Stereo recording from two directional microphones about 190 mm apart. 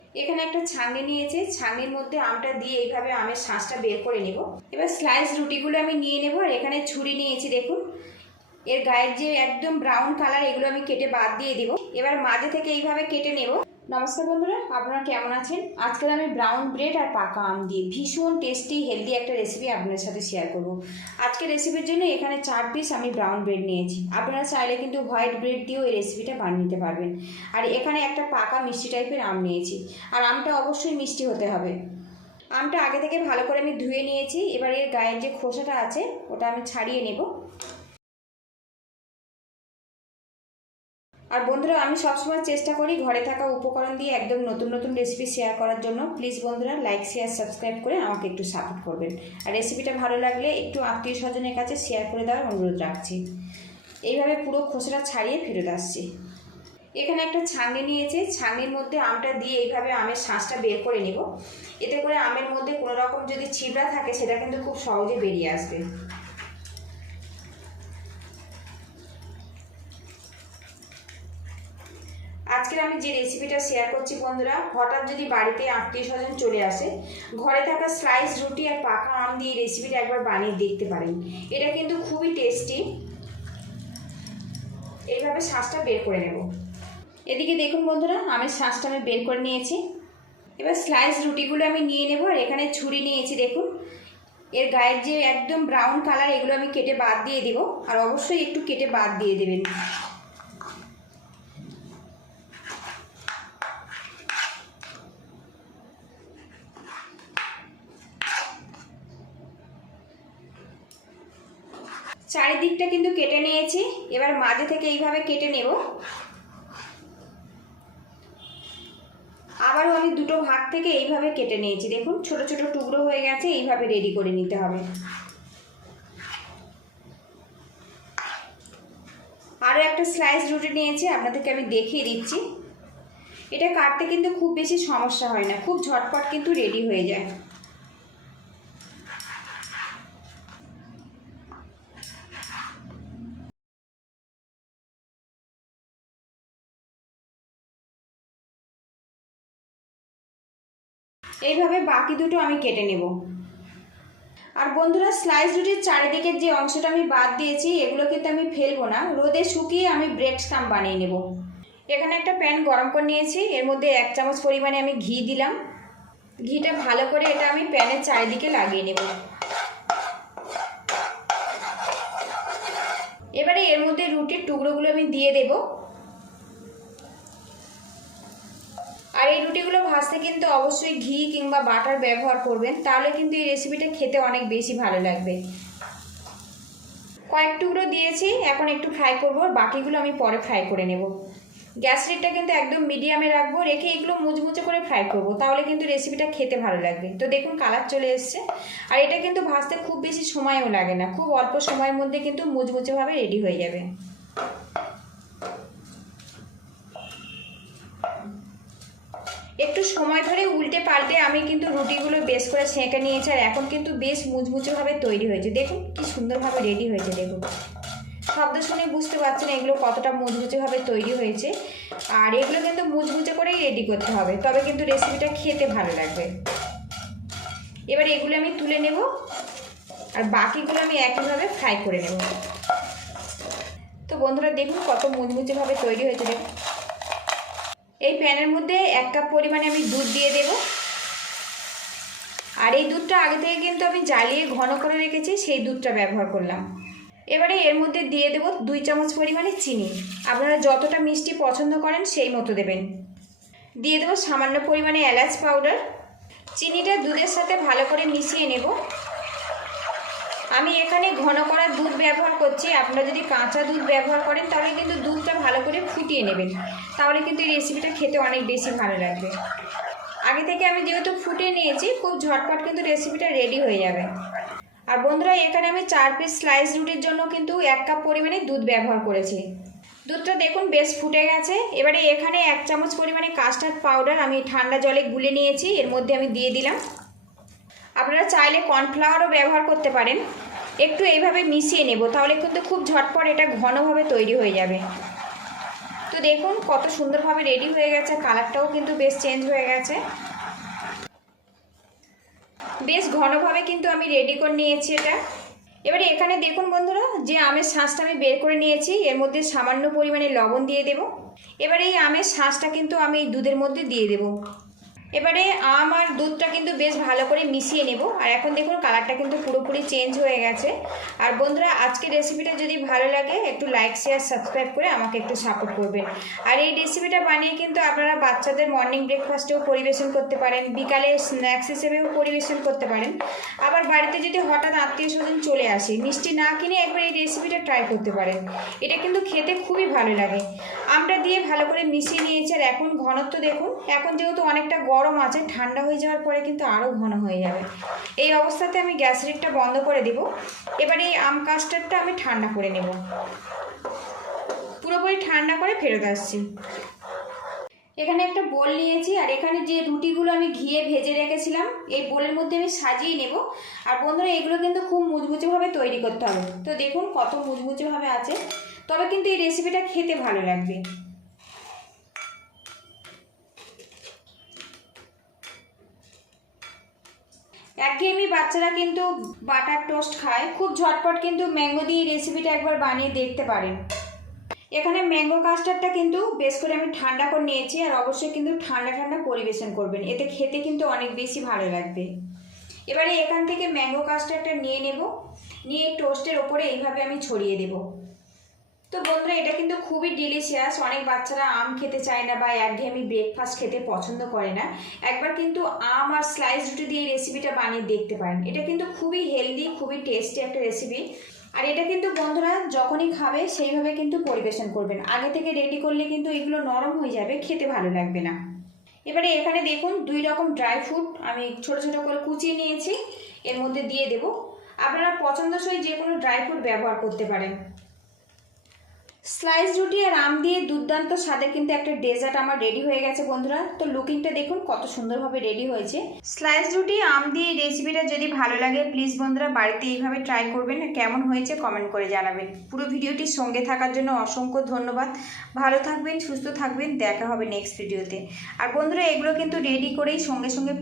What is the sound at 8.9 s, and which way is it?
A woman's voice, 50° left (ahead or behind).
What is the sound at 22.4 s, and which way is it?
A woman's voice, 40° left (ahead or behind).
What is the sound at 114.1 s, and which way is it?
A woman's voice, 50° left (ahead or behind).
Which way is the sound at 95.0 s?
50° left (ahead or behind).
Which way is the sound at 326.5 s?
45° right (ahead or behind).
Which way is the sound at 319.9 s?
45° right (ahead or behind).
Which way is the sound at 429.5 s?
35° left (ahead or behind).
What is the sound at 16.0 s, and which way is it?
A woman's voice, 30° left (ahead or behind).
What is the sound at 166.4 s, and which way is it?
A woman's voice, 50° right (ahead or behind).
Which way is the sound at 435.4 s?
30° left (ahead or behind).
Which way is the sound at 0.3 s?
50° left (ahead or behind).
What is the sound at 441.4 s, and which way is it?
A woman's voice, centre (ahead or behind).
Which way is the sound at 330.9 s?
45° right (ahead or behind).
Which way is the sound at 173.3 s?
50° right (ahead or behind).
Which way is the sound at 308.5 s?
45° right (ahead or behind).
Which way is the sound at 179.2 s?
50° right (ahead or behind).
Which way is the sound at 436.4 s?
Centre (ahead or behind).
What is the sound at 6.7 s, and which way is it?
A woman's voice, 45° left (ahead or behind).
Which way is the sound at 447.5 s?
10° left (ahead or behind).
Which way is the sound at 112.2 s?
45° left (ahead or behind).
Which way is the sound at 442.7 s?
15° left (ahead or behind).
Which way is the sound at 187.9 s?
45° right (ahead or behind).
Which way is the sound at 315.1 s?
45° right (ahead or behind).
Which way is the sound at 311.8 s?
45° right (ahead or behind).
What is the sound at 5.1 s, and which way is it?
A woman's voice, 45° left (ahead or behind).